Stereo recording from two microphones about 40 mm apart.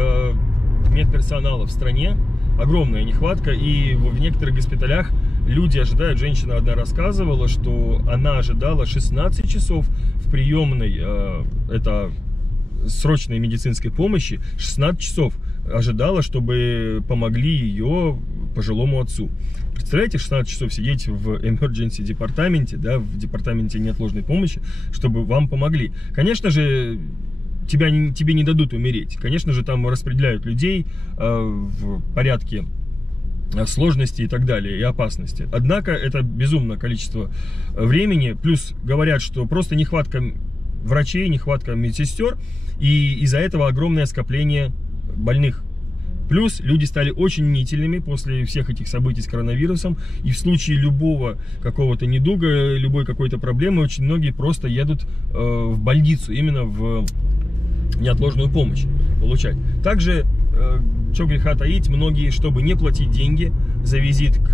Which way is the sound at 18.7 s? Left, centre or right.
Centre.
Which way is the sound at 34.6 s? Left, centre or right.
Right.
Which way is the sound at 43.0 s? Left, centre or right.
Centre.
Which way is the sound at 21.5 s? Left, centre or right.
Centre.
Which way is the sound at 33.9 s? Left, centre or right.
Centre.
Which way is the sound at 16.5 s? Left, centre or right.
Right.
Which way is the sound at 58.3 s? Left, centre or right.
Centre.